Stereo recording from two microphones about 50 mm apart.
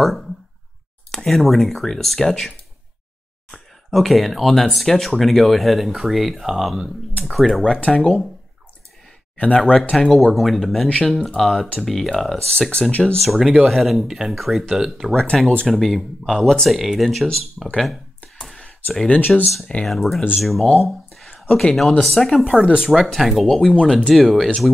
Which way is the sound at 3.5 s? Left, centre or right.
Centre.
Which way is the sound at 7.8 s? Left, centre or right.
Left.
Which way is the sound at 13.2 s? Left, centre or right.
Centre.